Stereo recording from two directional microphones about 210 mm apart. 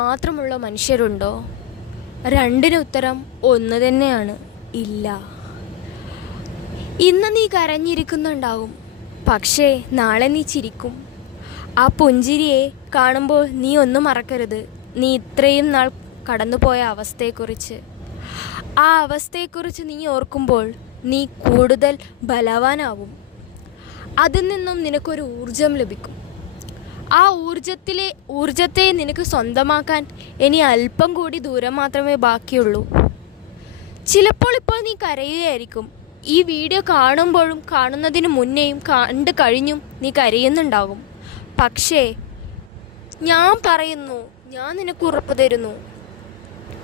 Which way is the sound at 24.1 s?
50° left (ahead or behind).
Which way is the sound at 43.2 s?
50° left (ahead or behind).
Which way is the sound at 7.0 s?
50° left (ahead or behind).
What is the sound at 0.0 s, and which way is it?
A woman's voice, 50° left (ahead or behind).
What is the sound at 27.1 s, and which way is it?
A woman's voice, 50° left (ahead or behind).